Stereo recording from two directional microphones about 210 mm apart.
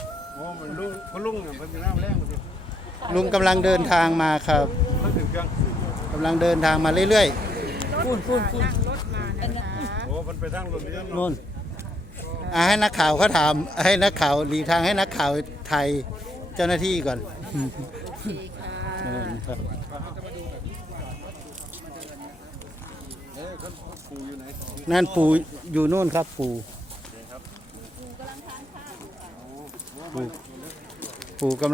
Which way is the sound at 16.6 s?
Centre (ahead or behind).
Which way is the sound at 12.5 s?
Centre (ahead or behind).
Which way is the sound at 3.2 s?
Centre (ahead or behind).